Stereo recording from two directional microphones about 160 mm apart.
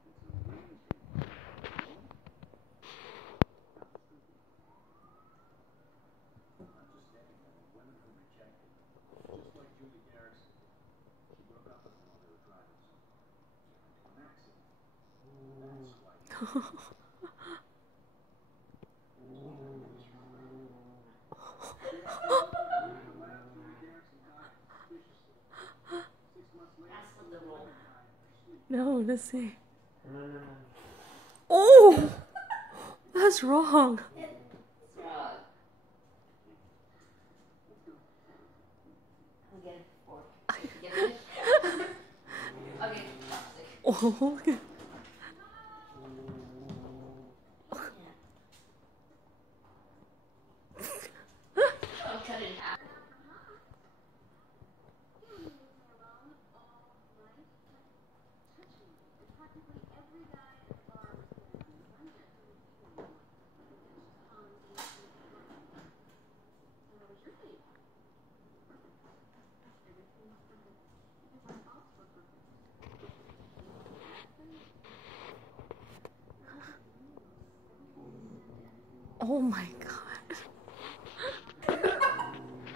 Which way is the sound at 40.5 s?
15° right (ahead or behind).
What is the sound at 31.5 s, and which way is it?
A woman's voice, 15° right (ahead or behind).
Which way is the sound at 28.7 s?
15° right (ahead or behind).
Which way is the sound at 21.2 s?
15° right (ahead or behind).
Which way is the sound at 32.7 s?
15° right (ahead or behind).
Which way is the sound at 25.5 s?
15° right (ahead or behind).